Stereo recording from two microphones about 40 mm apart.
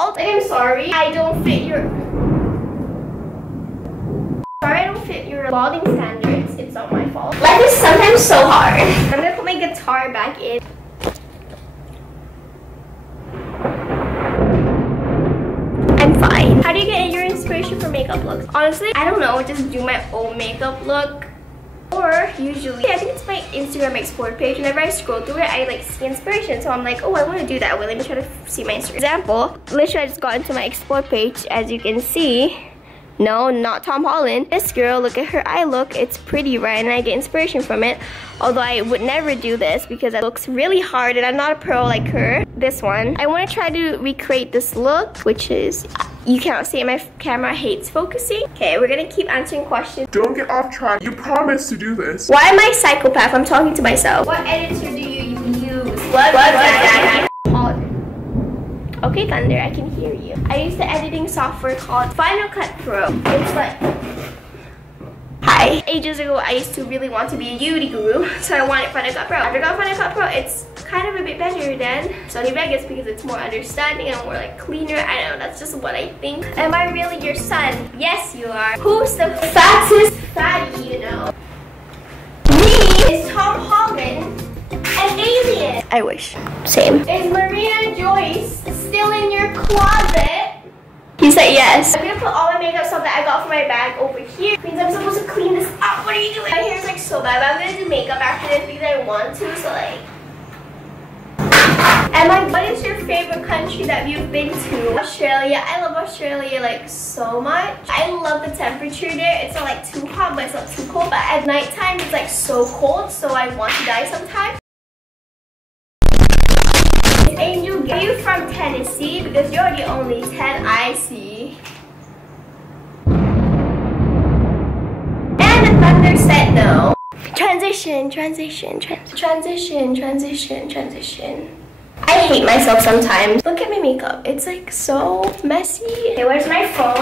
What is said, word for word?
I'm sorry, I don't fit your... Sorry, I don't fit your vlogging standards. It's not my fault. Life is sometimes so hard. I'm gonna put my guitar back in. I'm fine. How do you get your inspiration for makeup looks? Honestly, I don't know. Just do my own makeup look. Or usually, I think it's my Instagram Explore page. Whenever I scroll through it, I like see inspiration. So I'm like, oh, I want to do that. Well, let me try to see my Instagram. Example, literally I just got into my Explore page. As you can see, no, not Tom Holland. This girl, look at her eye look. It's pretty, right? And I get inspiration from it. Although I would never do this because it looks really hard and I'm not a pro like her. This one, I want to try to recreate this look, which is, you cannot see it, my camera hates focusing. Okay, we're gonna keep answering questions. Don't get off track. You promised to do this. Why am I a psychopath? I'm talking to myself. What editor do you use? Blood, blood, blood, blood. Okay, Thunder, I can hear you. I use the editing software called Final Cut Pro. It's like... Hi. Ages ago, I used to really want to be a beauty guru, so I wanted Final Cut Pro. After I got Final Cut Pro, it's kind of a bit better than Sony Vegas because it's more understanding and more like cleaner. I don't know, that's just what I think. Am I really your son? Yes, you are. Who's the fattest fatty you know? Me is Tom Holland, an alien. I wish. Same. Is Maria Joyce still in your closet? He said yes. I'm gonna put all my makeup stuff that I got from my bag over here. Means I'm supposed to clean this up. What are you doing? My hair's like so bad, but I'm gonna do makeup after this because I want to, so like... And like, what is your favorite country that you've been to? Australia. I love Australia like so much. I love the temperature there. It's not like too hot, but it's not too cold. But at nighttime, it's like so cold, so I want to die sometimes. Angel, are you from Tennessee? Because you're the only ten I see. And the Thunder said no. Transition, transition, trans transition, transition, transition. I hate myself sometimes. Look at my makeup. It's like so messy. Okay, where's my phone?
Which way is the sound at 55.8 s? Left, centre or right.
Centre.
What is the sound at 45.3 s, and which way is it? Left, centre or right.
A woman's voice, left.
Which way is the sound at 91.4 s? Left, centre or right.
Centre.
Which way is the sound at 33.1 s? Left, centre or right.
Left.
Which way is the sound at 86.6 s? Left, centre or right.
Right.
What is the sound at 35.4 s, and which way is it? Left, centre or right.
Speech, centre.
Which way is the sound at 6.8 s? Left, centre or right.
Centre.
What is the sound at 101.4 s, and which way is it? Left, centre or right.
Speech, centre.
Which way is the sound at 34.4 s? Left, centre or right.
Centre.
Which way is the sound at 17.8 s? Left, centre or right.
Centre.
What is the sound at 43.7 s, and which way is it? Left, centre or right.
A woman's voice, left.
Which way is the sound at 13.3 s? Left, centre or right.
Centre.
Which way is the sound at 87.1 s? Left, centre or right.
Centre.